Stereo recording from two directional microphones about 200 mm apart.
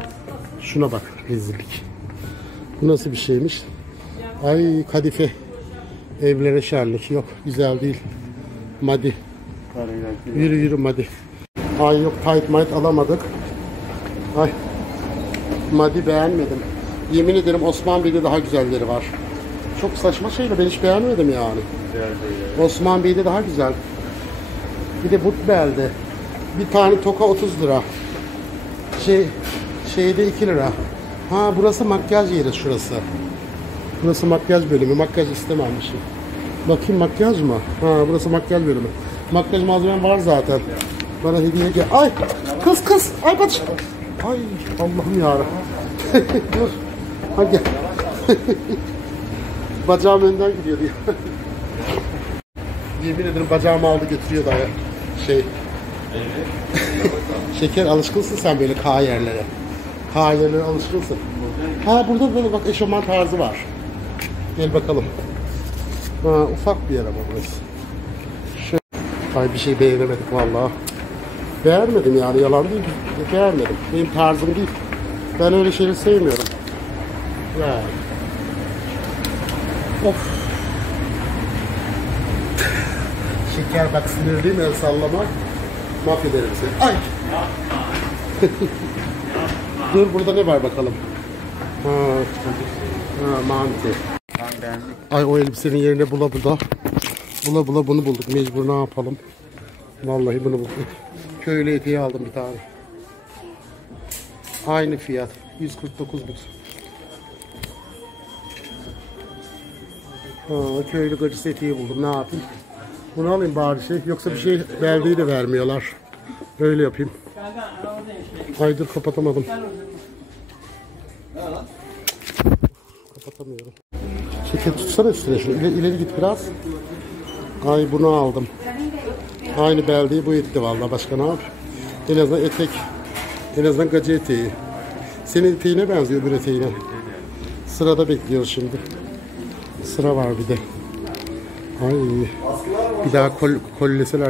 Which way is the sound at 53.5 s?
10° right (ahead or behind).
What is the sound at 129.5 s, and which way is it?
A man's voice, 5° right (ahead or behind).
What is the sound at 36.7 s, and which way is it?
Speech, 30° right (ahead or behind).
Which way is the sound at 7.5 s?
25° right (ahead or behind).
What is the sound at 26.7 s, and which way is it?
Speech, centre (ahead or behind).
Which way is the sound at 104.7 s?
Centre (ahead or behind).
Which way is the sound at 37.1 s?
20° right (ahead or behind).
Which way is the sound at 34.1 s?
15° right (ahead or behind).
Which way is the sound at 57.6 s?
5° right (ahead or behind).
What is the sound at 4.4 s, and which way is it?
Speech, 20° right (ahead or behind).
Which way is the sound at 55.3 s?
Centre (ahead or behind).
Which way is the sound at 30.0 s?
5° left (ahead or behind).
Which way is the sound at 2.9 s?
25° right (ahead or behind).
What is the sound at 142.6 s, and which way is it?
Speech, centre (ahead or behind).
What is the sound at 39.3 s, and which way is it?
Speech, 30° right (ahead or behind).